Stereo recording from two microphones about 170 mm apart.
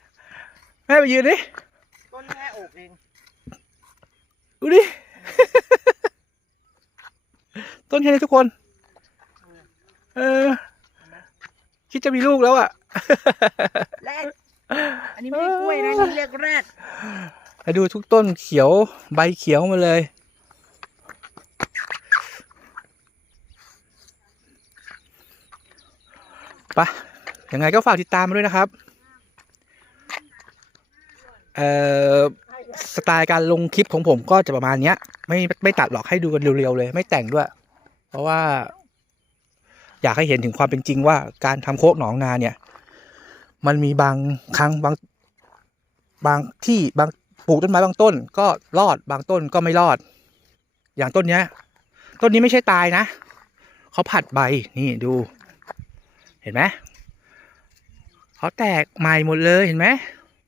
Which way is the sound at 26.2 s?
10° right (ahead or behind).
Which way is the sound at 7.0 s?
15° left (ahead or behind).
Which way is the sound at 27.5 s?
15° right (ahead or behind).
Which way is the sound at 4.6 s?
10° right (ahead or behind).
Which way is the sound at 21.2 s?
15° left (ahead or behind).